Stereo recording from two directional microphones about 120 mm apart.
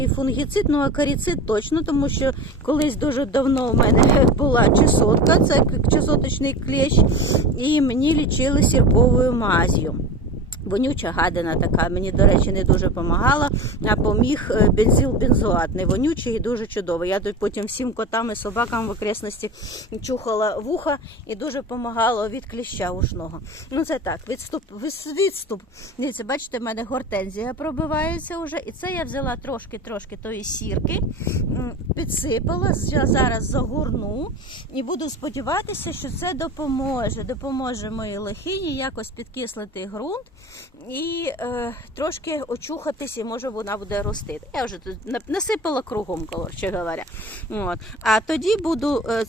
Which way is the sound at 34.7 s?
40° left (ahead or behind).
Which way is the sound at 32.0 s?
40° left (ahead or behind).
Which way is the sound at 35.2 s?
25° left (ahead or behind).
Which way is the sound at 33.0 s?
20° left (ahead or behind).